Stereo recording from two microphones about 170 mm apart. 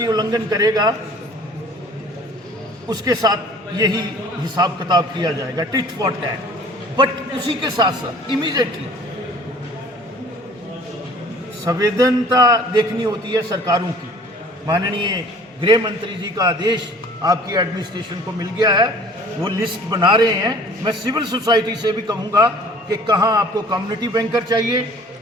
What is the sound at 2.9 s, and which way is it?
A man's voice, 20° right (ahead or behind).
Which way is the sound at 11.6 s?
20° right (ahead or behind).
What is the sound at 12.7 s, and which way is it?
A man's voice, 20° right (ahead or behind).